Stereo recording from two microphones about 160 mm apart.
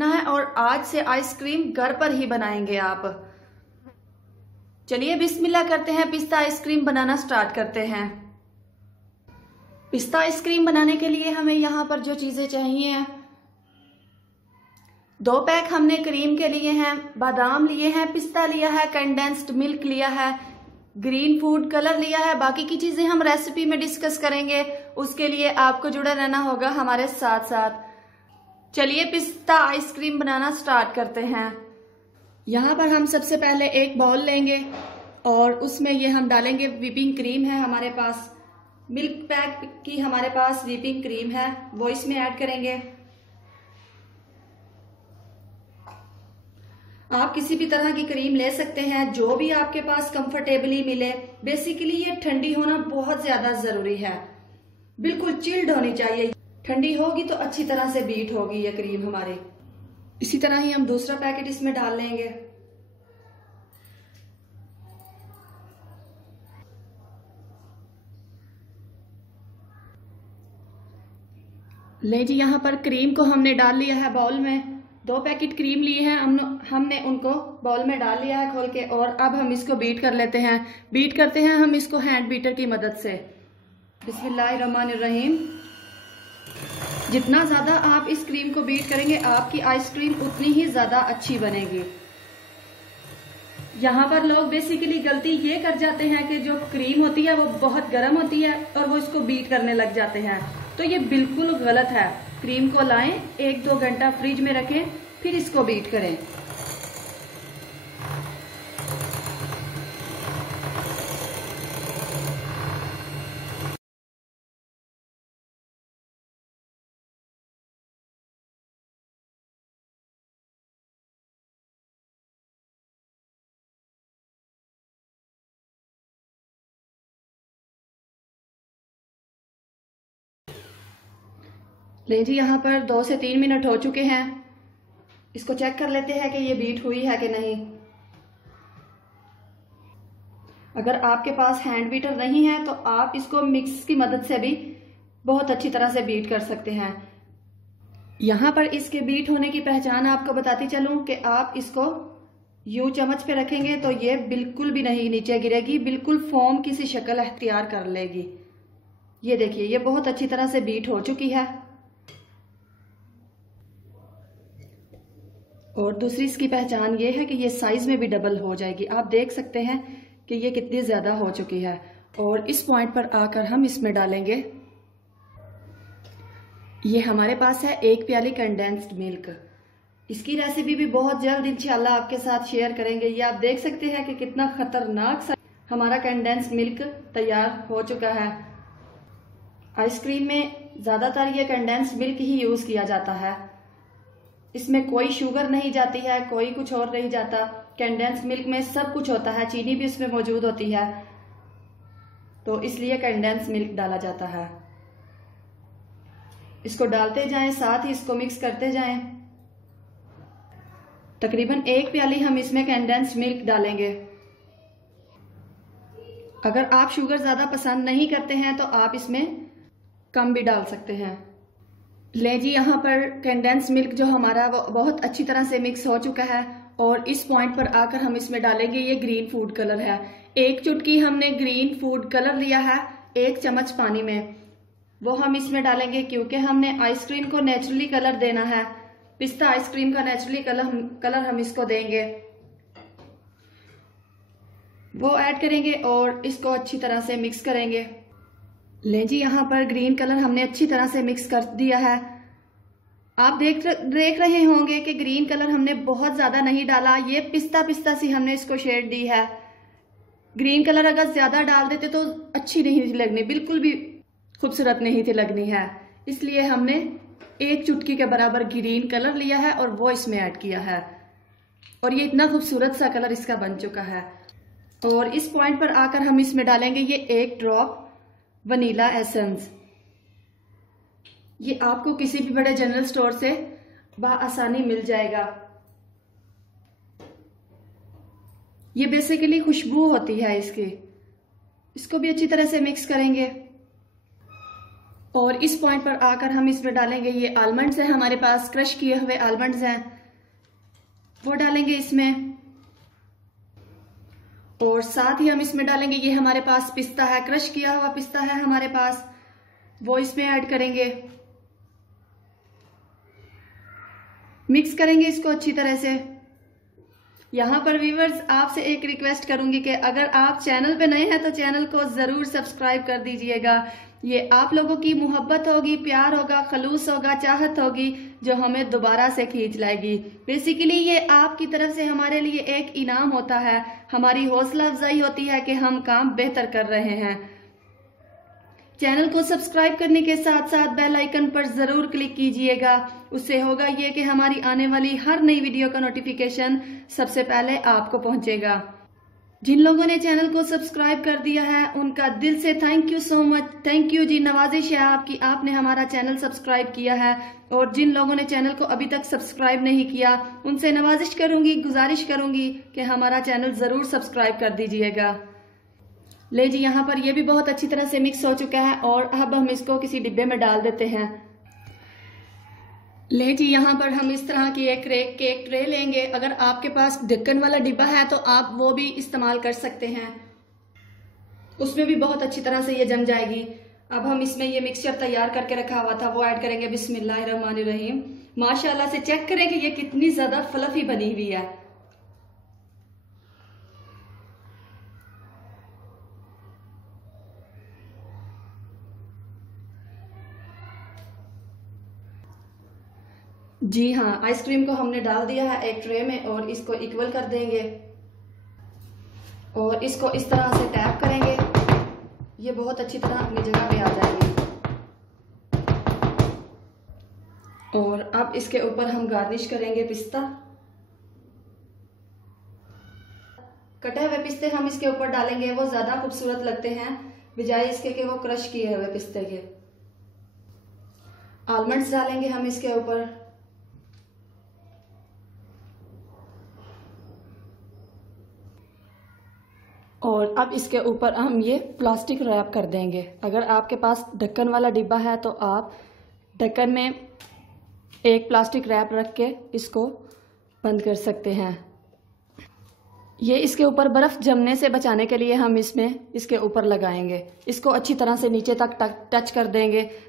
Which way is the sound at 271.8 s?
80° right.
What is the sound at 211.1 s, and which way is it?
A woman's voice, 60° right (ahead or behind).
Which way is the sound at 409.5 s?
60° left (ahead or behind).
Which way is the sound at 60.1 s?
80° right.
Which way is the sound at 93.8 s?
75° left (ahead or behind).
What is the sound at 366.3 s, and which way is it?
A woman's voice, 70° right (ahead or behind).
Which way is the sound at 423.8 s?
60° left (ahead or behind).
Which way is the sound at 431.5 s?
65° left (ahead or behind).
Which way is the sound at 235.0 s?
65° right (ahead or behind).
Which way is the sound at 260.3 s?
60° right (ahead or behind).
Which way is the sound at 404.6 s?
60° left (ahead or behind).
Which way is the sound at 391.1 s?
70° left (ahead or behind).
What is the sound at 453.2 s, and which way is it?
A woman's voice, 50° right (ahead or behind).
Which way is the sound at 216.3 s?
60° right (ahead or behind).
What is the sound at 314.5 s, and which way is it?
A woman's voice, 65° right (ahead or behind).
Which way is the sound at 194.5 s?
50° right (ahead or behind).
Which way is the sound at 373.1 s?
90° left.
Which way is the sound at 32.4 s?
65° right (ahead or behind).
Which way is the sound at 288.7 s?
70° right (ahead or behind).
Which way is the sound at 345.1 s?
60° right (ahead or behind).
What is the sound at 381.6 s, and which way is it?
A woman's voice, 80° left.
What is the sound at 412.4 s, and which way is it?
A woman's voice, 55° left (ahead or behind).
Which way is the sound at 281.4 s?
65° right (ahead or behind).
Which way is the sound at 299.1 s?
75° right (ahead or behind).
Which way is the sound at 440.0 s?
20° right (ahead or behind).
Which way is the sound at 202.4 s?
50° right (ahead or behind).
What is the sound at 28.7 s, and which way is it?
A woman's voice, centre (ahead or behind).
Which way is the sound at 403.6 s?
70° left (ahead or behind).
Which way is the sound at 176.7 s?
85° right.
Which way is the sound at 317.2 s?
70° right (ahead or behind).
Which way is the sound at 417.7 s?
80° left.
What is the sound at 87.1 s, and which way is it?
A woman's voice, 65° left (ahead or behind).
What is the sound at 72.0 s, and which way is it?
A woman's voice, 90° left.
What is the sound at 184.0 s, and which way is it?
A woman's voice, 55° right (ahead or behind).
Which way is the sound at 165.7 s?
65° right (ahead or behind).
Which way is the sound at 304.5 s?
75° right (ahead or behind).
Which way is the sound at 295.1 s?
80° right.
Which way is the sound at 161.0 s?
60° right (ahead or behind).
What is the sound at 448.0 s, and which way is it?
A woman's voice, 45° right (ahead or behind).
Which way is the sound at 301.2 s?
65° right (ahead or behind).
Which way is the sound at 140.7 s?
45° right (ahead or behind).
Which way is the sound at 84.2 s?
65° left (ahead or behind).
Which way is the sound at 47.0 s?
65° right (ahead or behind).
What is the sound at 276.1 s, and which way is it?
A woman's voice, 65° right (ahead or behind).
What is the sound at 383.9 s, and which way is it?
A woman's voice, 70° left (ahead or behind).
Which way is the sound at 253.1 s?
65° right (ahead or behind).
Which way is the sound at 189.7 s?
50° right (ahead or behind).